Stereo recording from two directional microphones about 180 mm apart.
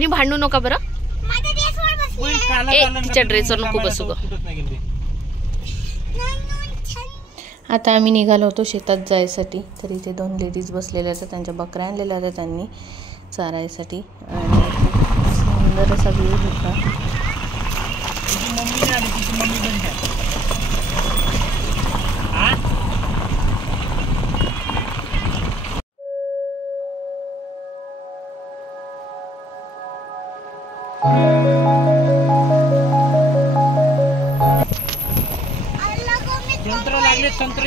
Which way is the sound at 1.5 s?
35° left (ahead or behind).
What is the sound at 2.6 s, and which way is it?
Speech, 5° left (ahead or behind).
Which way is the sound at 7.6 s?
40° right (ahead or behind).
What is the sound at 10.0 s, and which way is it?
A woman's voice, 20° right (ahead or behind).